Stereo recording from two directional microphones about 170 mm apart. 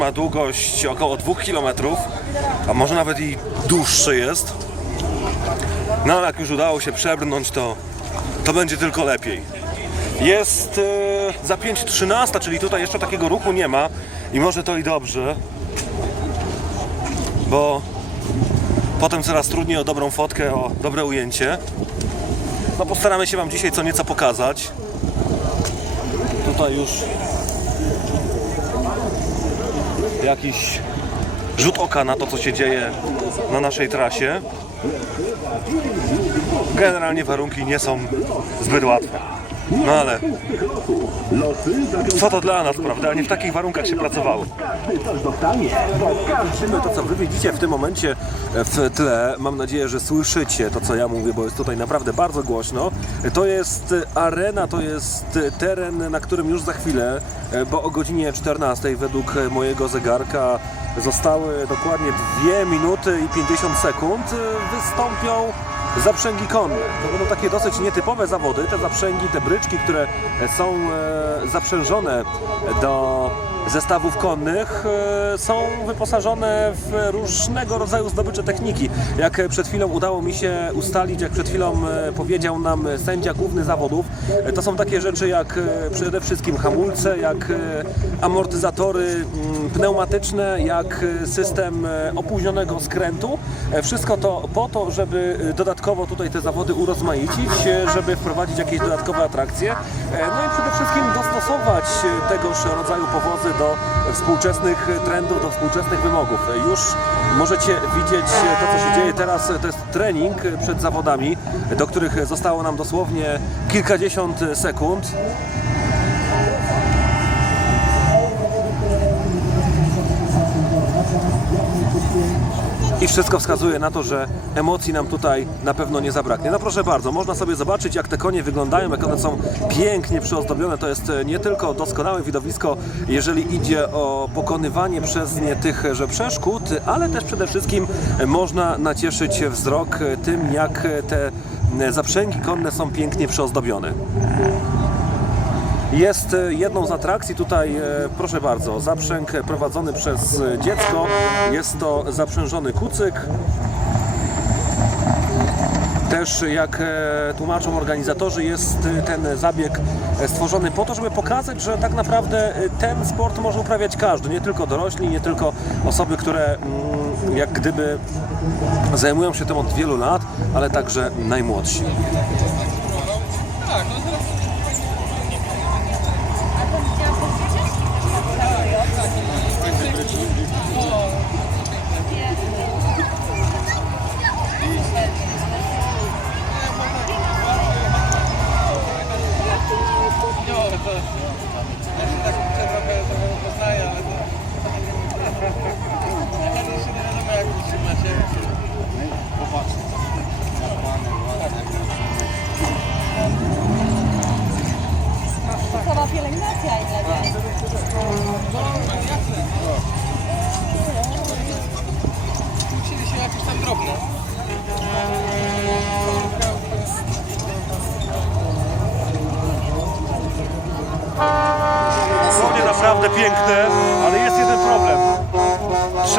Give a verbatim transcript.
Ma długość około dwóch kilometrów, a może nawet i dłuższy jest. No ale jak już udało się przebrnąć, to, to będzie tylko lepiej. Jest e, za pięć trzynaście, czyli tutaj jeszcze takiego ruchu nie ma i może to i dobrze, bo potem coraz trudniej o dobrą fotkę, o dobre ujęcie. No postaramy się Wam dzisiaj co nieco pokazać. Tutaj już jakiś rzut oka na to, co się dzieje na naszej trasie. Generalnie warunki nie są zbyt łatwe. No ale co to dla nas, prawda? Nie w takich warunkach się pracowało. To, co Wy widzicie w tym momencie w tle, mam nadzieję, że słyszycie to, co ja mówię, bo jest tutaj naprawdę bardzo głośno. To jest arena, to jest teren, na którym już za chwilę, bo o godzinie czternastej według mojego zegarka zostały dokładnie dwie minuty i pięćdziesiąt sekund, wystąpią zaprzęgi konne. To będą takie dosyć nietypowe zawody. Te zaprzęgi, te bryczki, które są e, zaprzężone do zestawów konnych, e, są wyposażone w różnego rodzaju zdobycze techniki. Jak przed chwilą udało mi się ustalić, jak przed chwilą e, powiedział nam sędzia główny zawodów, e, to są takie rzeczy jak e, przede wszystkim hamulce, jak e, amortyzatory m, pneumatyczne, jak system e, opóźnionego skrętu. E, wszystko to po to, żeby dodatkowo tutaj te zawody urozmaicić, żeby wprowadzić jakieś dodatkowe atrakcje, no i przede wszystkim dostosować tegoż rodzaju powozy do współczesnych trendów, do współczesnych wymogów. Już możecie widzieć to, co się dzieje teraz. To jest trening przed zawodami, do których zostało nam dosłownie kilkadziesiąt sekund. I wszystko wskazuje na to, że emocji nam tutaj na pewno nie zabraknie. No proszę bardzo, można sobie zobaczyć, jak te konie wyglądają, jak one są pięknie przyozdobione. To jest nie tylko doskonałe widowisko, jeżeli idzie o pokonywanie przez nie tychże przeszkód, ale też przede wszystkim można nacieszyć wzrok tym, jak te zaprzęgi konne są pięknie przyozdobione. Jest jedną z atrakcji tutaj, proszę bardzo, zaprzęg prowadzony przez dziecko. Jest to zaprzężony kucyk. Też, jak tłumaczą organizatorzy, jest ten zabieg stworzony po to, żeby pokazać, że tak naprawdę ten sport może uprawiać każdy, nie tylko dorośli, nie tylko osoby, które jak gdyby zajmują się tym od wielu lat, ale także najmłodsi. Cała pielęgnacja i dla mnie. Musieli się jakoś tam drobno. Konie naprawdę piękne, ale jest jeden problem.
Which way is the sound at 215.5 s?
30° left (ahead or behind).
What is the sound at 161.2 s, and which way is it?
Speech, 5° left (ahead or behind).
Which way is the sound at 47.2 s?
20° left (ahead or behind).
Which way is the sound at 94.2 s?
15° left (ahead or behind).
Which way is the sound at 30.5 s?
20° right (ahead or behind).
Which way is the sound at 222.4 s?
Centre (ahead or behind).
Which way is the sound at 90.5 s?
10° left (ahead or behind).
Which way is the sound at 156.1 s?
5° left (ahead or behind).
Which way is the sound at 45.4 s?
15° left (ahead or behind).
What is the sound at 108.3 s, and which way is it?
Speech, 15° right (ahead or behind).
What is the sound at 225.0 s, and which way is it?
Vehicle, 25° right (ahead or behind).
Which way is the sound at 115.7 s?
70° right (ahead or behind).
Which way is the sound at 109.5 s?
10° left (ahead or behind).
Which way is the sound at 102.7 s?
20° left (ahead or behind).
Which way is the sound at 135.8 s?
5° left (ahead or behind).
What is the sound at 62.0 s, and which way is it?
Speech, 15° right (ahead or behind).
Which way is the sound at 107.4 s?
20° left (ahead or behind).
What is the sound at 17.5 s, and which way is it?
Speech, 5° left (ahead or behind).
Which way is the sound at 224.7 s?
5° right (ahead or behind).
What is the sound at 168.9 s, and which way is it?
Speech, 5° left (ahead or behind).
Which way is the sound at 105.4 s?
30° left (ahead or behind).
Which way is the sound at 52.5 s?
15° left (ahead or behind).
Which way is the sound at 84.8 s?
5° left (ahead or behind).